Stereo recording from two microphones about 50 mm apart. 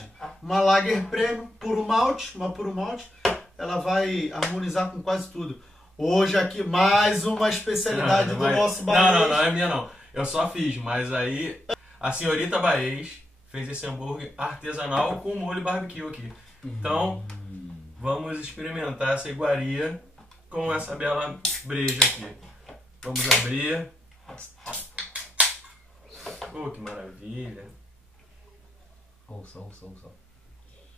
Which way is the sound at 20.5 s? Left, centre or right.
Right.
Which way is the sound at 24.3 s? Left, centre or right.
Left.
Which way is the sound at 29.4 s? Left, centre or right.
Left.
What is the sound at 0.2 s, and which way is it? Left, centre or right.
A man's voice, centre.